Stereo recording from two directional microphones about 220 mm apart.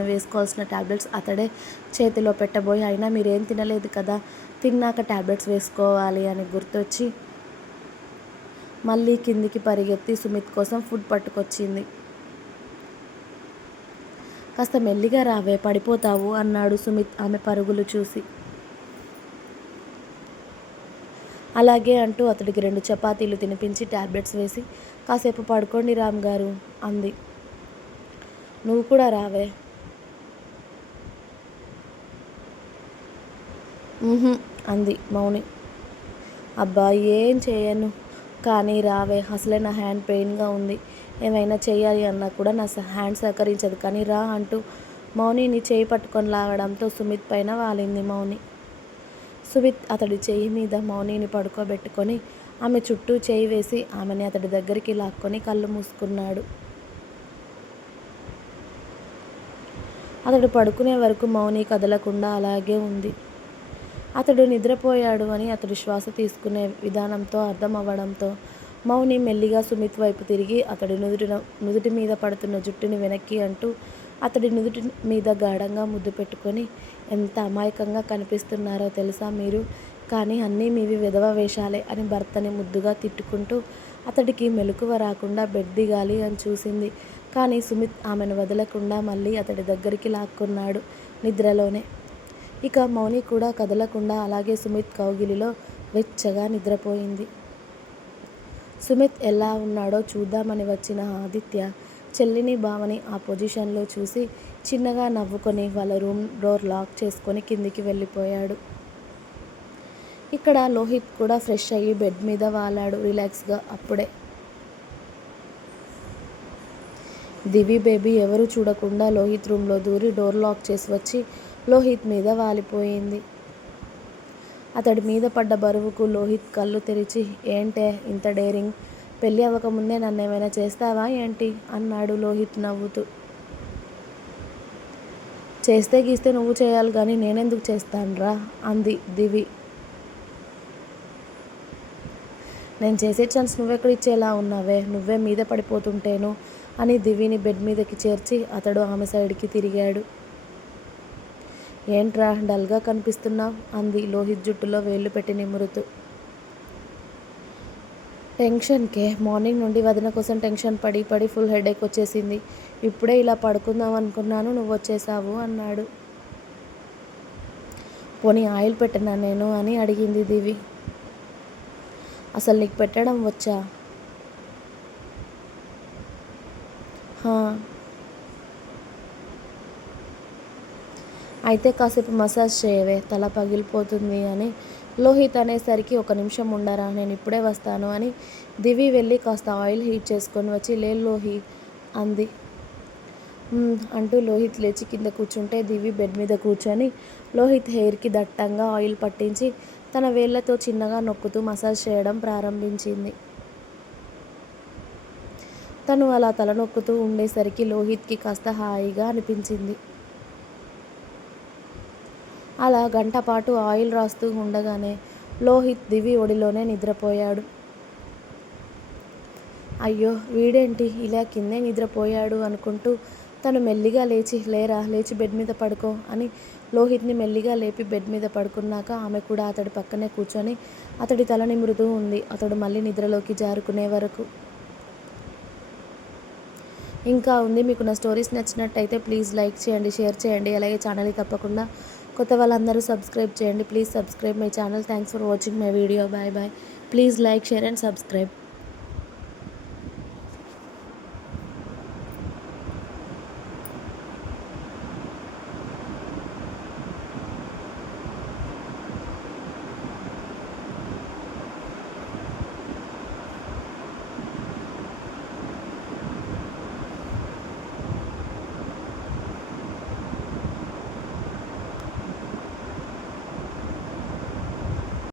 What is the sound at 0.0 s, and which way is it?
Speech, 10° left (ahead or behind).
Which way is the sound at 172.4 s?
15° left (ahead or behind).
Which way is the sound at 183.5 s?
15° left (ahead or behind).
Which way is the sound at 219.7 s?
10° left (ahead or behind).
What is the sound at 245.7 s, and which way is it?
Speech, 30° left (ahead or behind).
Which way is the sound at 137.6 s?
10° left (ahead or behind).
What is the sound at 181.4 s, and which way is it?
Speech, 20° left (ahead or behind).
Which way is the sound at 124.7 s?
15° left (ahead or behind).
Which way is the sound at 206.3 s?
15° left (ahead or behind).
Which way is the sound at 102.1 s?
10° left (ahead or behind).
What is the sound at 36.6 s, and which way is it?
A woman's voice, 10° left (ahead or behind).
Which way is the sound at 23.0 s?
10° left (ahead or behind).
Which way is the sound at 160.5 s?
15° left (ahead or behind).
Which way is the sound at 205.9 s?
15° left (ahead or behind).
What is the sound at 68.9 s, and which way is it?
Speech, 5° left (ahead or behind).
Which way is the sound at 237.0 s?
15° left (ahead or behind).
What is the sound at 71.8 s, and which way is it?
Speech, 10° left (ahead or behind).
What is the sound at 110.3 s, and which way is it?
Speech, 15° left (ahead or behind).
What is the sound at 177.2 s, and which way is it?
Speech, 20° left (ahead or behind).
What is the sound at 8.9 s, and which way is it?
Speech, 15° left (ahead or behind).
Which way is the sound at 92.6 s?
10° left (ahead or behind).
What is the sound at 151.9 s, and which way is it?
Speech, 10° left (ahead or behind).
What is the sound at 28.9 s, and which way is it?
A woman's voice, 10° left (ahead or behind).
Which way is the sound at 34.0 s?
Centre (ahead or behind).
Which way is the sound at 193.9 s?
15° left (ahead or behind).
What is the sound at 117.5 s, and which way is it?
A woman's voice, 15° left (ahead or behind).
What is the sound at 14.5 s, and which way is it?
Speech, 15° left (ahead or behind).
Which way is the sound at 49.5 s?
10° left (ahead or behind).